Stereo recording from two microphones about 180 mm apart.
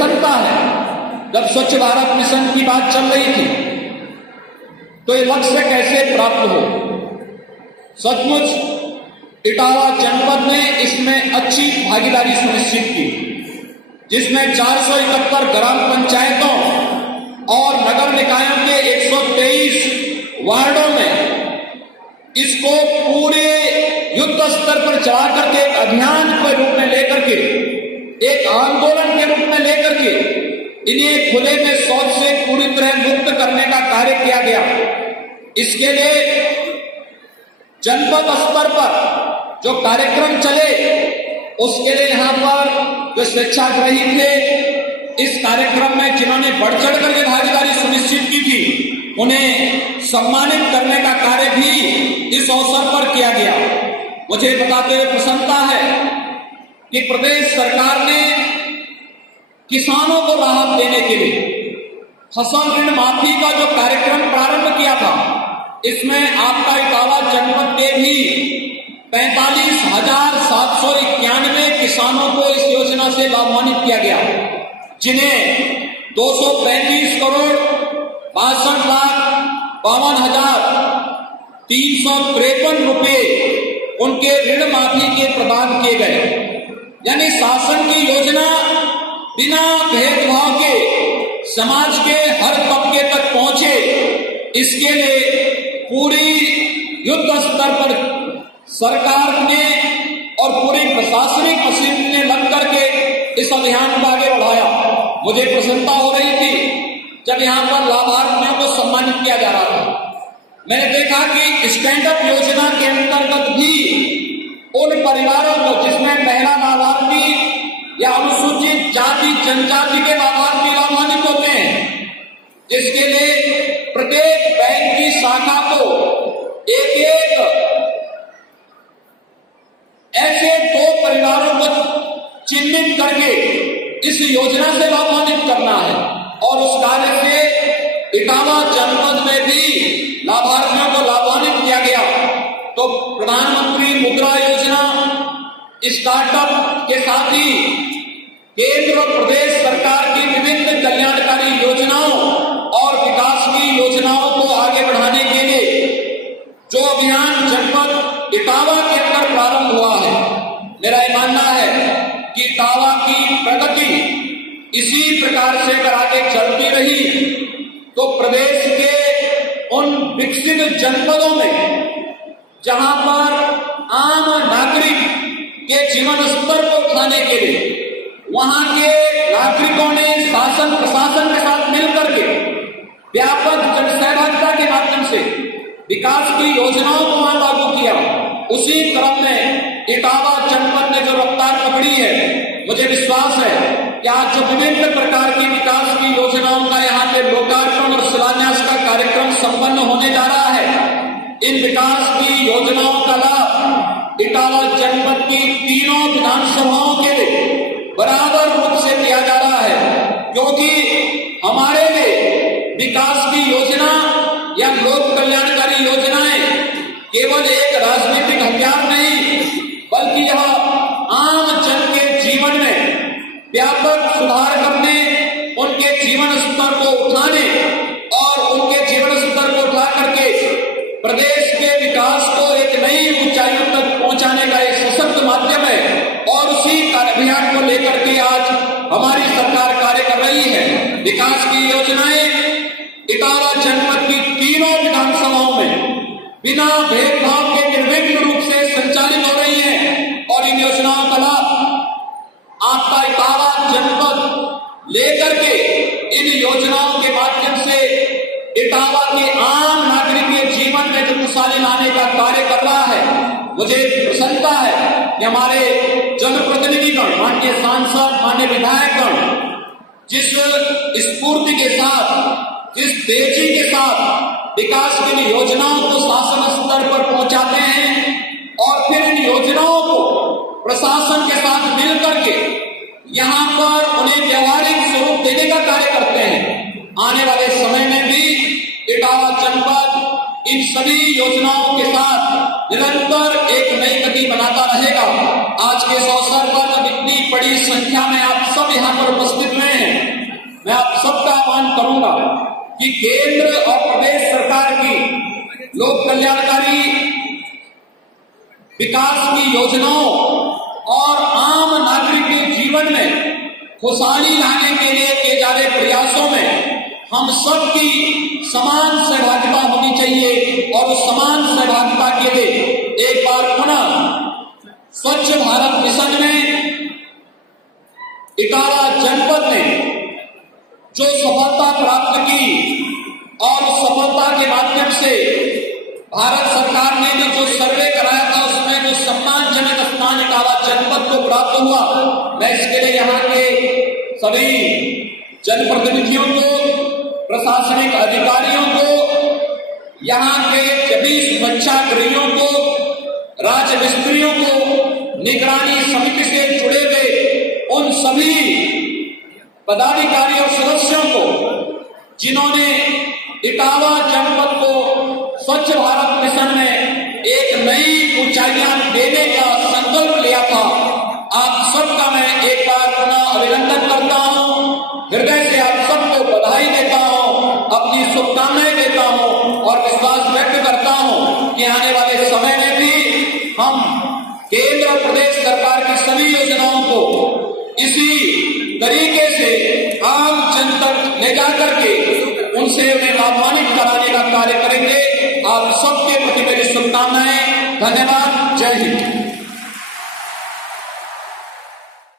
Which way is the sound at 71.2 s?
30° right (ahead or behind).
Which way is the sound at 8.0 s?
25° right (ahead or behind).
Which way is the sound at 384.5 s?
30° right (ahead or behind).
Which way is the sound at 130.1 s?
25° right (ahead or behind).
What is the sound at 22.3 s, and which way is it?
A man's voice, 25° right (ahead or behind).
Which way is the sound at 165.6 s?
25° right (ahead or behind).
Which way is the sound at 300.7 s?
25° right (ahead or behind).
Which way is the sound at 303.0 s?
25° right (ahead or behind).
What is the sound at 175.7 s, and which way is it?
Speech, 25° right (ahead or behind).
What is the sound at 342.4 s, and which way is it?
Chant, 30° right (ahead or behind).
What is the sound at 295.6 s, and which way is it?
A man's voice, 30° right (ahead or behind).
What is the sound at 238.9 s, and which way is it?
A man's voice, 25° right (ahead or behind).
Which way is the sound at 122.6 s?
30° right (ahead or behind).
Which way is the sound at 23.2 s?
25° right (ahead or behind).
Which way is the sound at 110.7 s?
30° right (ahead or behind).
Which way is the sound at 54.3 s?
35° right (ahead or behind).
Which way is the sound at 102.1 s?
30° right (ahead or behind).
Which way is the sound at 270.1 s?
30° right (ahead or behind).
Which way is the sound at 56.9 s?
30° right (ahead or behind).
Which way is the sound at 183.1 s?
30° right (ahead or behind).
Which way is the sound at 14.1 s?
25° right (ahead or behind).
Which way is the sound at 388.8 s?
25° right (ahead or behind).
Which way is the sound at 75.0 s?
30° right (ahead or behind).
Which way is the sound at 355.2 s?
30° right (ahead or behind).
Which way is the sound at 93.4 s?
30° right (ahead or behind).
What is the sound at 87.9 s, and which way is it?
Speech, 30° right (ahead or behind).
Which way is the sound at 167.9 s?
25° right (ahead or behind).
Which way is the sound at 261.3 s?
25° right (ahead or behind).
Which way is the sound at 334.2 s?
25° right (ahead or behind).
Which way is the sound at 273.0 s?
25° right (ahead or behind).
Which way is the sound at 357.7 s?
25° right (ahead or behind).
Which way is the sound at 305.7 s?
30° right (ahead or behind).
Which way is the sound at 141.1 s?
25° right (ahead or behind).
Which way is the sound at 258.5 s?
25° right (ahead or behind).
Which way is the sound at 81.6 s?
30° right (ahead or behind).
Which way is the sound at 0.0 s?
25° right (ahead or behind).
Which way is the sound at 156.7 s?
25° right (ahead or behind).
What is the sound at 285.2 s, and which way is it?
A capella, 25° right (ahead or behind).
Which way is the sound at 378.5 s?
25° right (ahead or behind).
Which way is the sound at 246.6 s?
30° right (ahead or behind).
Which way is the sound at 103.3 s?
30° right (ahead or behind).